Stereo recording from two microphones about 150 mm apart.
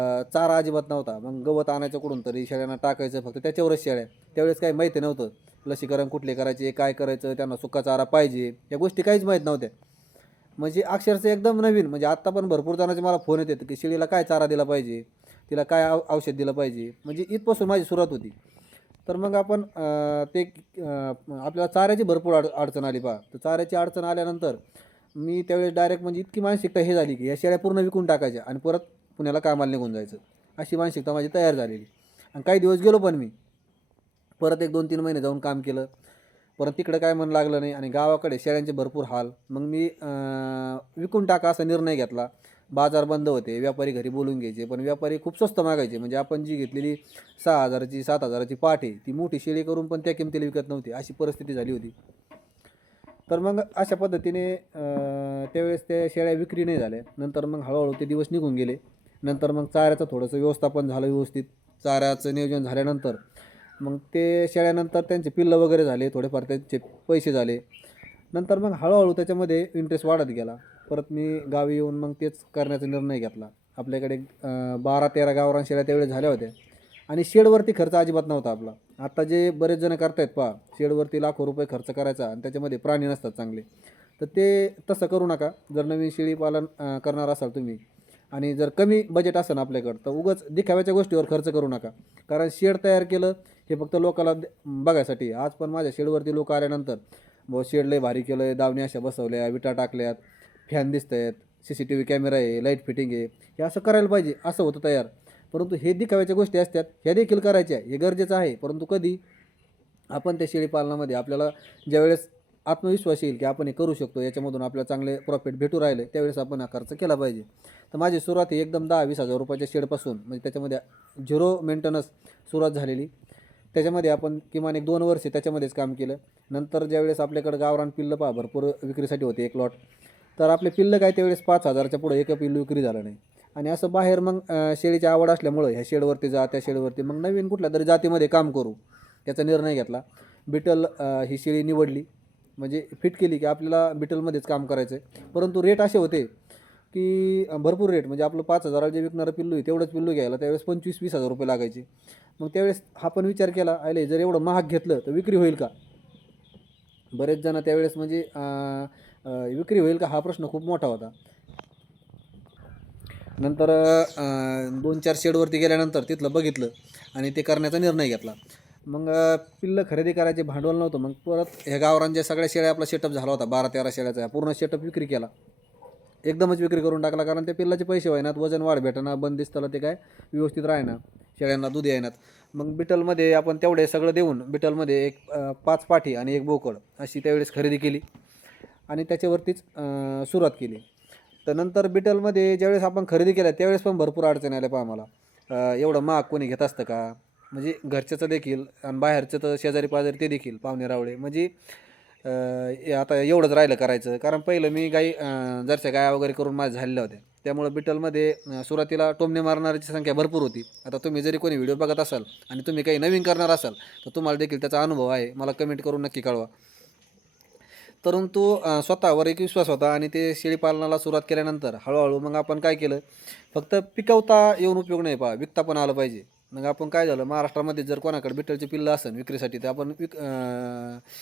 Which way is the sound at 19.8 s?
15° left (ahead or behind).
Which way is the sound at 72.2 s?
15° left (ahead or behind).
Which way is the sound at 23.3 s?
15° left (ahead or behind).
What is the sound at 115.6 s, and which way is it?
Speech, 15° left (ahead or behind).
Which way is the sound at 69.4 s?
15° left (ahead or behind).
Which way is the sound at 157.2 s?
15° left (ahead or behind).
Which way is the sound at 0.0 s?
15° left (ahead or behind).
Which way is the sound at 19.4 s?
30° left (ahead or behind).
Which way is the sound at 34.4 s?
15° left (ahead or behind).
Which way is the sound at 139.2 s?
15° left (ahead or behind).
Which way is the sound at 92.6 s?
15° left (ahead or behind).